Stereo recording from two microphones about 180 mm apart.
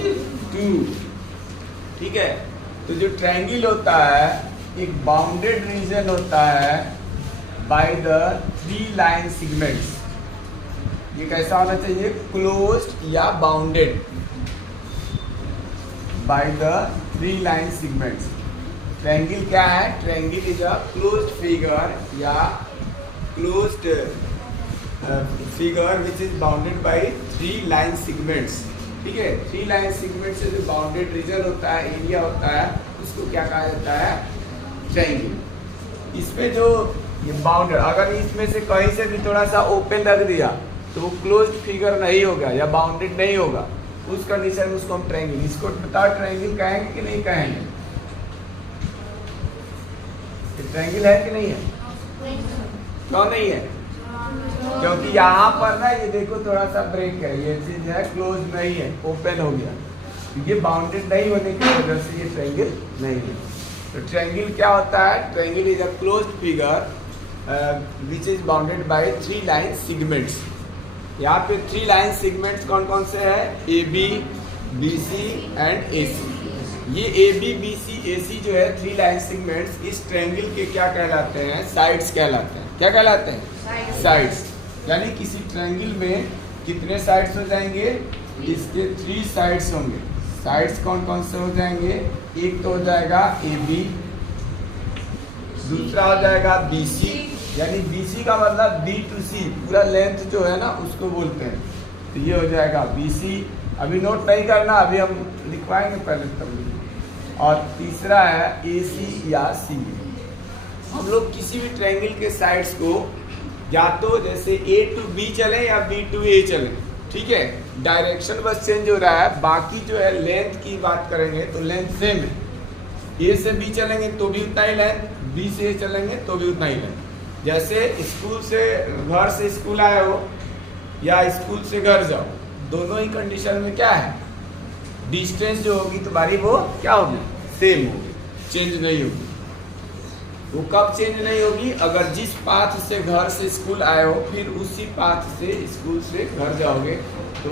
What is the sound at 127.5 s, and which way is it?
A man's voice, 35° right (ahead or behind).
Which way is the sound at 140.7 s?
40° left (ahead or behind).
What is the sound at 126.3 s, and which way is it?
Speech, 35° right (ahead or behind).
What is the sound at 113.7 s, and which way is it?
A man's voice, 45° left (ahead or behind).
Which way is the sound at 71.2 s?
30° left (ahead or behind).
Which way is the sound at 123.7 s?
35° right (ahead or behind).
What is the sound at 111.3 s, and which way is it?
Speech, 35° left (ahead or behind).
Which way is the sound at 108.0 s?
10° left (ahead or behind).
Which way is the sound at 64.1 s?
5° left (ahead or behind).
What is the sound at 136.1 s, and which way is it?
Speech, 15° right (ahead or behind).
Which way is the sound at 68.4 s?
25° left (ahead or behind).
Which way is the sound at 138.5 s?
30° left (ahead or behind).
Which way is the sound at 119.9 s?
30° right (ahead or behind).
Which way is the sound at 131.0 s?
45° right (ahead or behind).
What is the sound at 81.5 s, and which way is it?
A man's voice, 35° left (ahead or behind).